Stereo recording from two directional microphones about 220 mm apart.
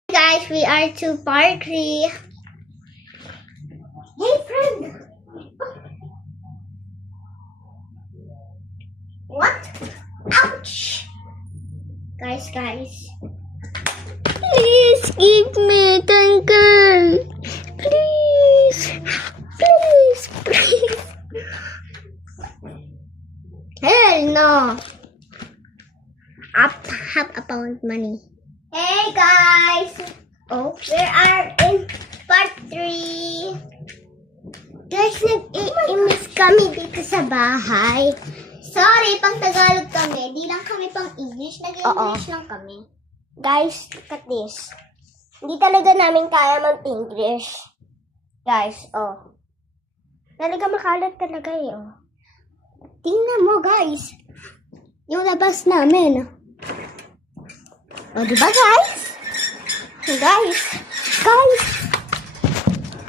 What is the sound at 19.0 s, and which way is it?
Wail, centre (ahead or behind).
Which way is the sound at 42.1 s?
20° right (ahead or behind).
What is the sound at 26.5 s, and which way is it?
A woman's voice, 5° right (ahead or behind).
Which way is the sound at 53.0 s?
30° right (ahead or behind).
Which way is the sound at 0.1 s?
5° right (ahead or behind).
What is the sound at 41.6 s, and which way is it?
A child's voice, 15° right (ahead or behind).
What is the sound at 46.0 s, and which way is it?
A child's voice, 25° right (ahead or behind).